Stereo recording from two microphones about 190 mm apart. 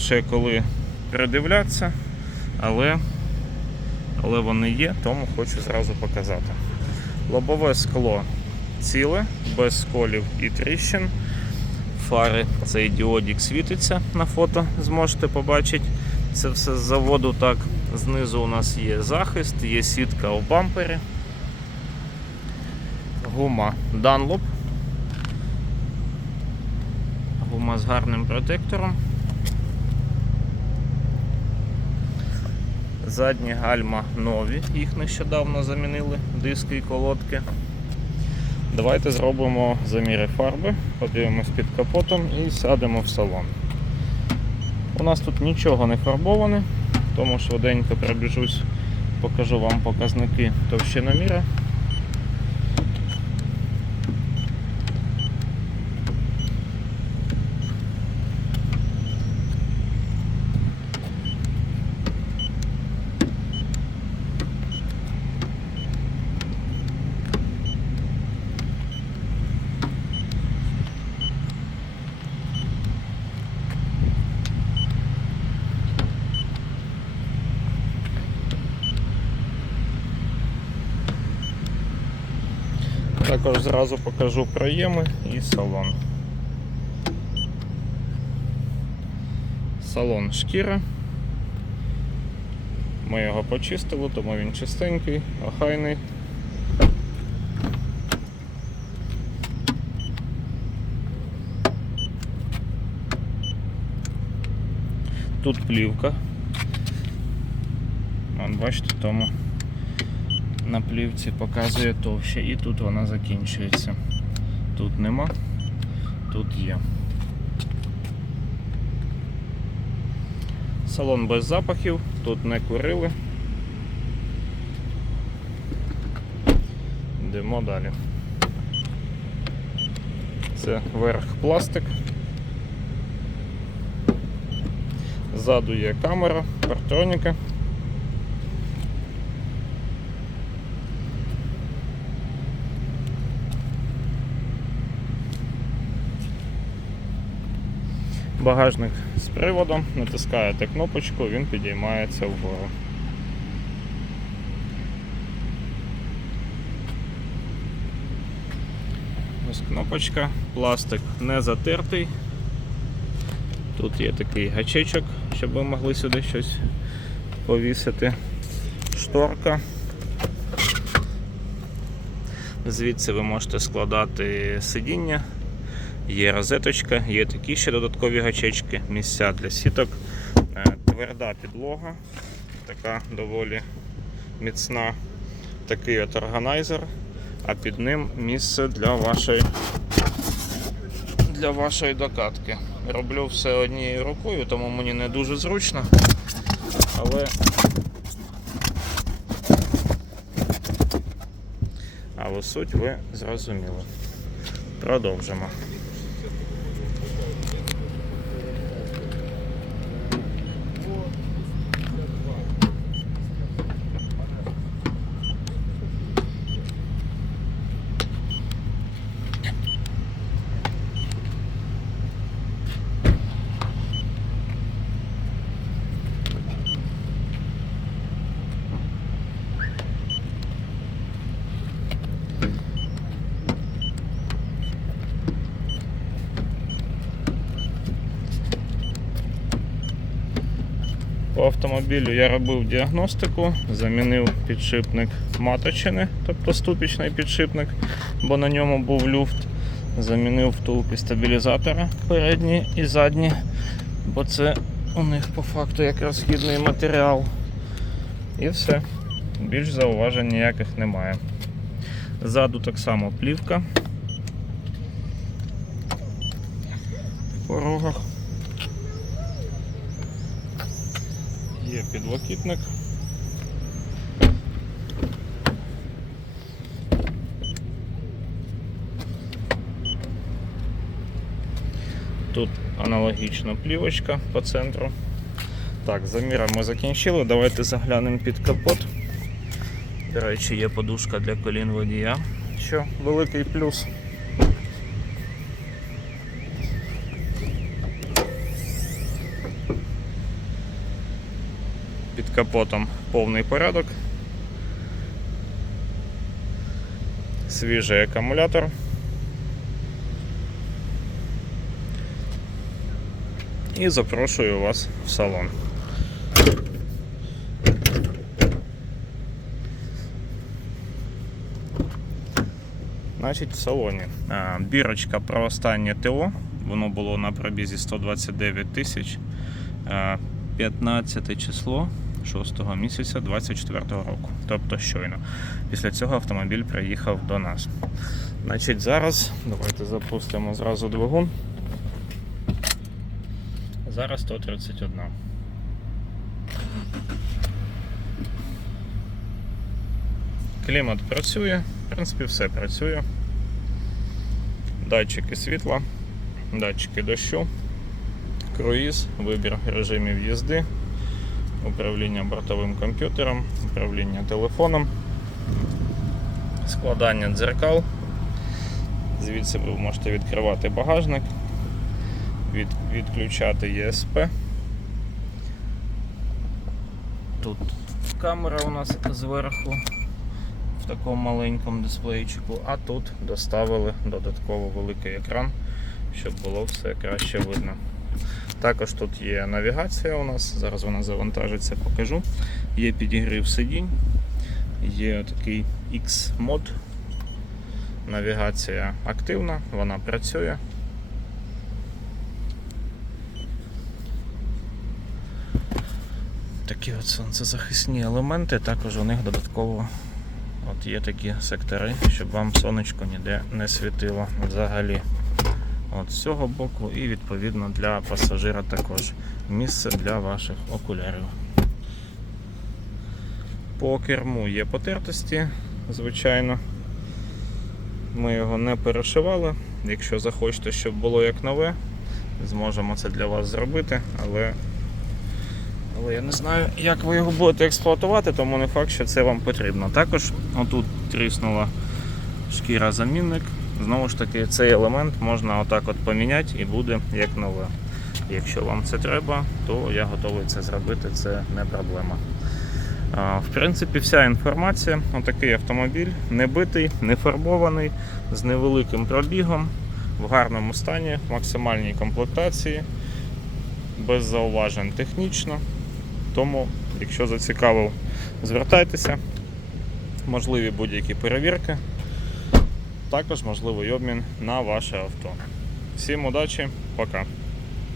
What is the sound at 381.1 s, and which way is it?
Speech, 10° left (ahead or behind).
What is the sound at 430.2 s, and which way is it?
Speech, 5° left (ahead or behind).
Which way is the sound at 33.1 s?
10° left (ahead or behind).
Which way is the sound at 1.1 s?
10° left (ahead or behind).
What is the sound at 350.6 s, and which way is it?
Speech, centre (ahead or behind).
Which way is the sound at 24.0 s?
5° left (ahead or behind).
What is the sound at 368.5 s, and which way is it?
Vehicle, centre (ahead or behind).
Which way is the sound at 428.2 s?
10° left (ahead or behind).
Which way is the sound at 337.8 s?
25° left (ahead or behind).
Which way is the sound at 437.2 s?
5° left (ahead or behind).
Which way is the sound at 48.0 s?
Centre (ahead or behind).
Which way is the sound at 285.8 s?
5° right (ahead or behind).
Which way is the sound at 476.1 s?
Centre (ahead or behind).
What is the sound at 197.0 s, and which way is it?
Speech, 25° left (ahead or behind).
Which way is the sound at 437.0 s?
20° left (ahead or behind).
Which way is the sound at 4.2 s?
Centre (ahead or behind).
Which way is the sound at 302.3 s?
5° left (ahead or behind).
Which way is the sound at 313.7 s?
15° left (ahead or behind).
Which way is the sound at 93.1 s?
5° right (ahead or behind).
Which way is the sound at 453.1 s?
5° left (ahead or behind).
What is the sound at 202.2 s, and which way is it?
Speech, 10° left (ahead or behind).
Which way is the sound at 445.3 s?
10° left (ahead or behind).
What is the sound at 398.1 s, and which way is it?
Speech, 5° left (ahead or behind).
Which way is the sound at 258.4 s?
Centre (ahead or behind).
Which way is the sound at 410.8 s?
10° left (ahead or behind).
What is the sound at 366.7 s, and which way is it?
Speech, 5° left (ahead or behind).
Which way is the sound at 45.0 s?
Centre (ahead or behind).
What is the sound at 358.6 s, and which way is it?
Speech, 10° left (ahead or behind).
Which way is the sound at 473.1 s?
20° left (ahead or behind).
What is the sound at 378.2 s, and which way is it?
Speech, 5° right (ahead or behind).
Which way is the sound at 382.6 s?
20° left (ahead or behind).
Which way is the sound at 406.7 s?
5° left (ahead or behind).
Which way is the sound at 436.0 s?
20° left (ahead or behind).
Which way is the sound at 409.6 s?
5° right (ahead or behind).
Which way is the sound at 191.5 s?
20° left (ahead or behind).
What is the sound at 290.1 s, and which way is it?
Speech, 10° left (ahead or behind).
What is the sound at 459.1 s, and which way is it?
Speech, 15° left (ahead or behind).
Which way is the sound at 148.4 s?
10° right (ahead or behind).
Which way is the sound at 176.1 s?
10° left (ahead or behind).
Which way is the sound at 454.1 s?
10° left (ahead or behind).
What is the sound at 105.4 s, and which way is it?
Speech, 5° left (ahead or behind).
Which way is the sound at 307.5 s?
10° left (ahead or behind).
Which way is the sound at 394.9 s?
Centre (ahead or behind).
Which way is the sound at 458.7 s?
30° left (ahead or behind).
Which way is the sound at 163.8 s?
Centre (ahead or behind).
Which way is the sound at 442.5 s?
10° left (ahead or behind).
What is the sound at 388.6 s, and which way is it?
Speech, 15° left (ahead or behind).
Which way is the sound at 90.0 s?
Centre (ahead or behind).